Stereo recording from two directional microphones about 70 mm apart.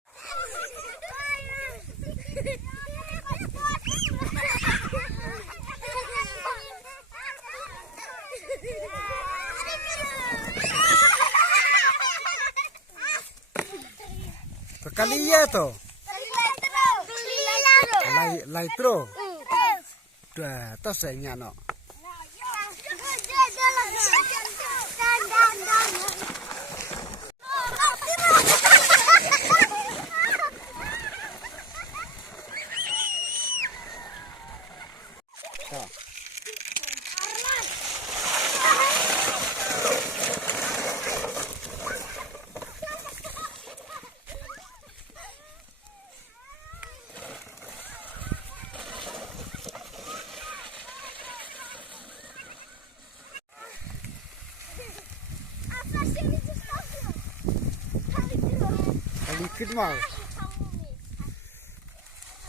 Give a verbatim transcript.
Kaliya to. Lai laitro. Dah, tas saya no. Dikit mau.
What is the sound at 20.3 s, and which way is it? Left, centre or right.
Speech, left.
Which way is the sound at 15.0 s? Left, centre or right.
Left.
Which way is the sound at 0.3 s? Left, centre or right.
Left.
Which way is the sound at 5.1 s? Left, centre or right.
Right.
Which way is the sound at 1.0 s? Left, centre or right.
Centre.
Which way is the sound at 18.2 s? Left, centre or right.
Left.